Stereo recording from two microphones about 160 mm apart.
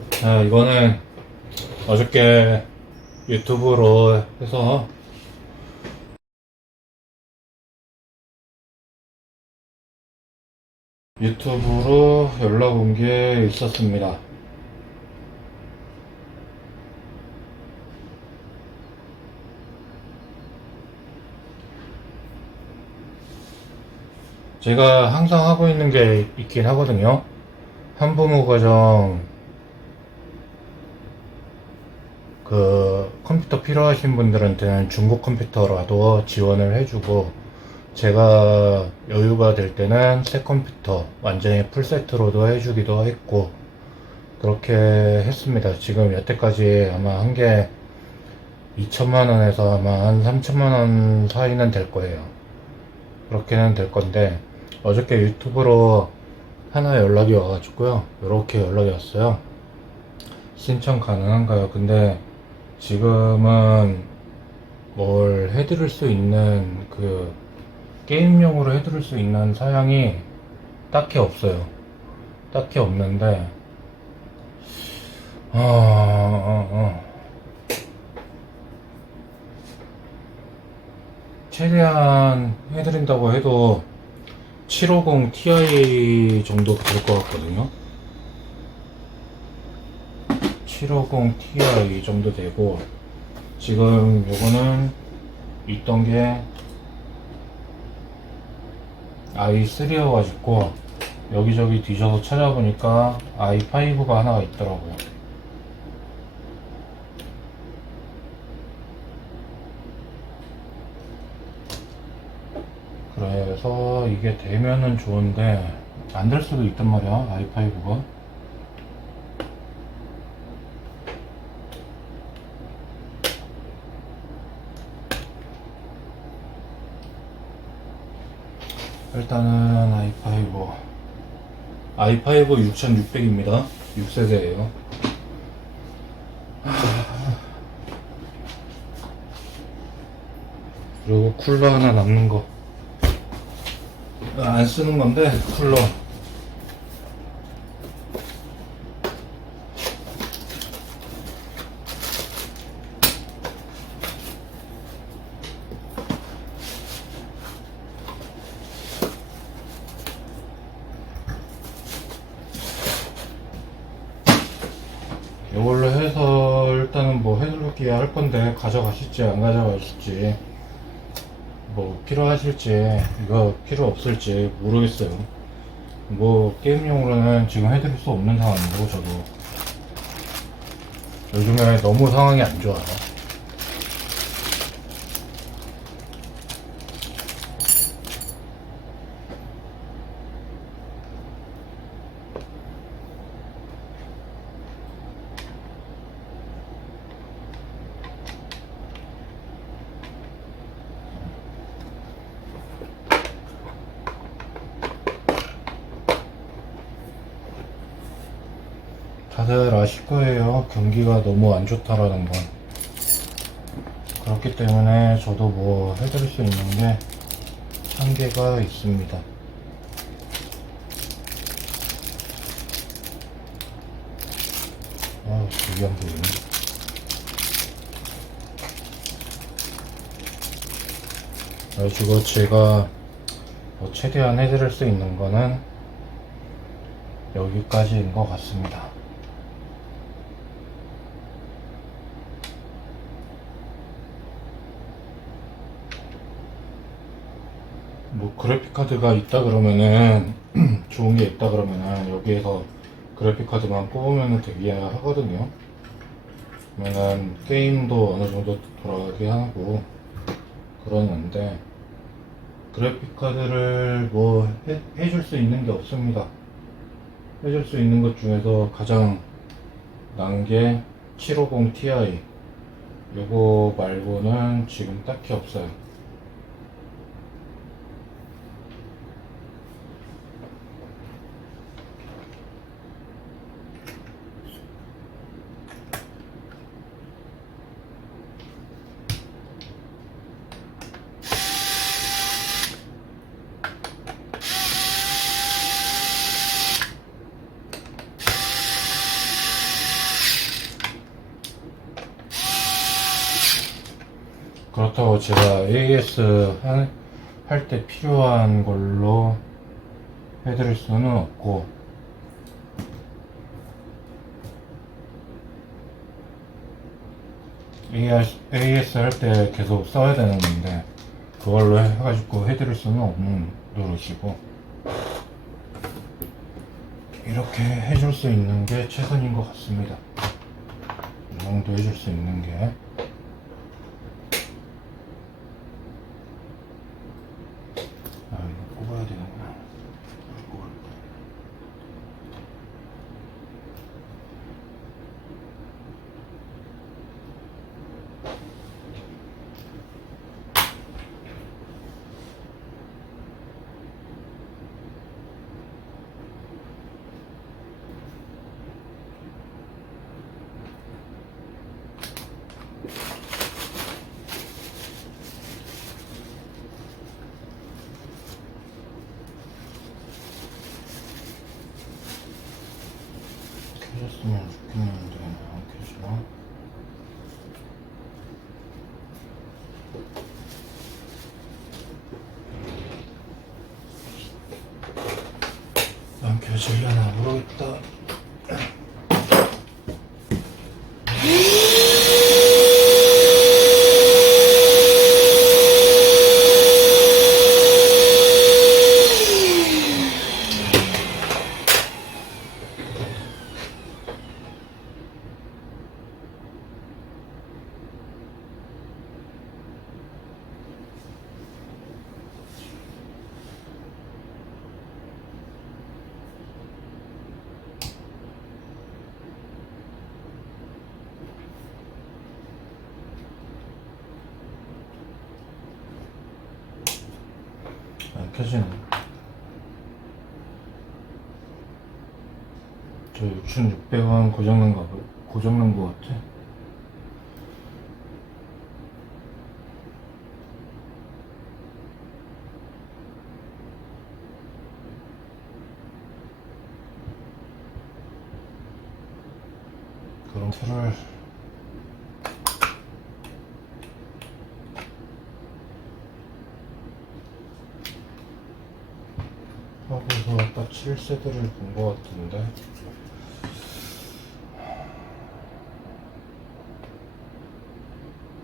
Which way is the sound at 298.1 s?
Centre (ahead or behind).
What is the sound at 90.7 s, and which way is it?
A man's voice, 20° right (ahead or behind).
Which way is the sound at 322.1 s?
Centre (ahead or behind).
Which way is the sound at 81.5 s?
20° right (ahead or behind).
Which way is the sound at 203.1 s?
Centre (ahead or behind).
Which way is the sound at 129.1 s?
20° right (ahead or behind).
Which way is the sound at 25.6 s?
20° right (ahead or behind).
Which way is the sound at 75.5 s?
20° right (ahead or behind).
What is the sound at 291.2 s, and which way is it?
Drill, centre (ahead or behind).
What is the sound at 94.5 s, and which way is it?
Speech, 20° right (ahead or behind).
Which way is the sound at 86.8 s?
20° right (ahead or behind).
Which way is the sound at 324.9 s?
Centre (ahead or behind).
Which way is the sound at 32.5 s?
20° right (ahead or behind).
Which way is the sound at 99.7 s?
20° right (ahead or behind).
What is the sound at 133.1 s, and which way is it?
Speech, 45° right (ahead or behind).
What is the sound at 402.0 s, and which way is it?
Vehicle, centre (ahead or behind).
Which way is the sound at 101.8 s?
20° right (ahead or behind).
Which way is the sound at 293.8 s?
Centre (ahead or behind).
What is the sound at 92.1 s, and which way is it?
Speech, 35° right (ahead or behind).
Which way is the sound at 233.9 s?
20° right (ahead or behind).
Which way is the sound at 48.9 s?
20° right (ahead or behind).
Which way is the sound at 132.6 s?
Centre (ahead or behind).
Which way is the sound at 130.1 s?
Centre (ahead or behind).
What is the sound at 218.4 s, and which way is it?
Speech, 20° right (ahead or behind).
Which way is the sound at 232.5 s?
30° right (ahead or behind).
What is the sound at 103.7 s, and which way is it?
Speech, 20° right (ahead or behind).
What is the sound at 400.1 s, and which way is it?
Vehicle, centre (ahead or behind).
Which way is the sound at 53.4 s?
20° right (ahead or behind).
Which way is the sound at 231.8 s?
20° right (ahead or behind).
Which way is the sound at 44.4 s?
20° right (ahead or behind).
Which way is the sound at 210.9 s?
20° right (ahead or behind).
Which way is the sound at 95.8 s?
20° right (ahead or behind).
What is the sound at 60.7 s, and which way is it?
Speech, 25° right (ahead or behind).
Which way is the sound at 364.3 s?
20° right (ahead or behind).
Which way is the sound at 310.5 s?
Centre (ahead or behind).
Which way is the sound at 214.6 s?
Centre (ahead or behind).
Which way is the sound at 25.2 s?
Centre (ahead or behind).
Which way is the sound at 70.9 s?
20° right (ahead or behind).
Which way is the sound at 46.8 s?
20° right (ahead or behind).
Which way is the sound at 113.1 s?
15° right (ahead or behind).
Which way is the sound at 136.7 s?
Centre (ahead or behind).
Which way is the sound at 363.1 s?
Centre (ahead or behind).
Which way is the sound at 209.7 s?
20° right (ahead or behind).